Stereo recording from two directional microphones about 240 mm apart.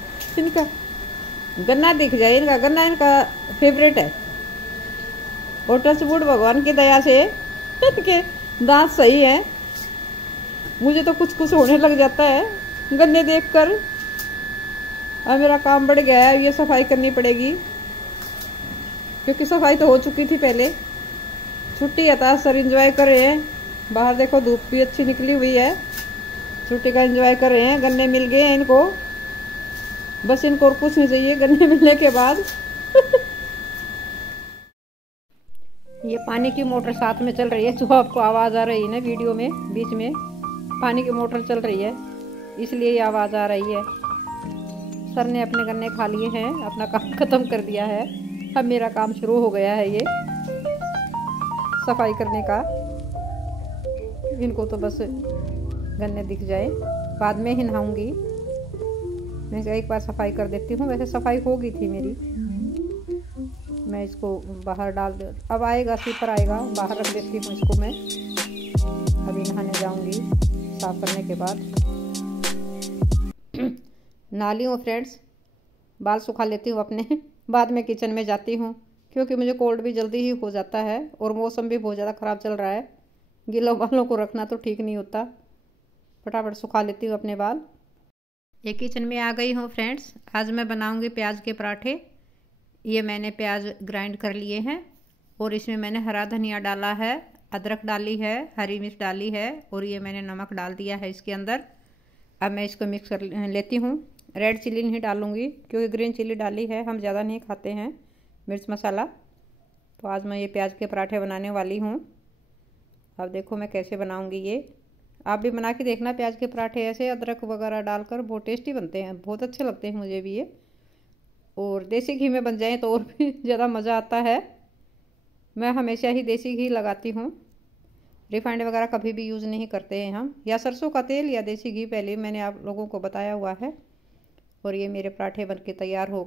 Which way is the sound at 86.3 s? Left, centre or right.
Centre.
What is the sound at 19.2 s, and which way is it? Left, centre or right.
A woman's voice, centre.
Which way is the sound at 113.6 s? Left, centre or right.
Centre.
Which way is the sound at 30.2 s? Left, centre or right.
Left.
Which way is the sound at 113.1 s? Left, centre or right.
Centre.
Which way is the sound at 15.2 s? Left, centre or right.
Left.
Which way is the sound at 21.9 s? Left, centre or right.
Left.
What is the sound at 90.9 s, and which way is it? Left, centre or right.
Speech, centre.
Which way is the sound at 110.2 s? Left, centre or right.
Centre.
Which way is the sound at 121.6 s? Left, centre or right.
Centre.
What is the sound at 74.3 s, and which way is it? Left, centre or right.
A woman's voice, centre.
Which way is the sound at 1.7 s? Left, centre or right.
Left.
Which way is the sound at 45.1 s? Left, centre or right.
Centre.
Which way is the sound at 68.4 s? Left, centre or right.
Centre.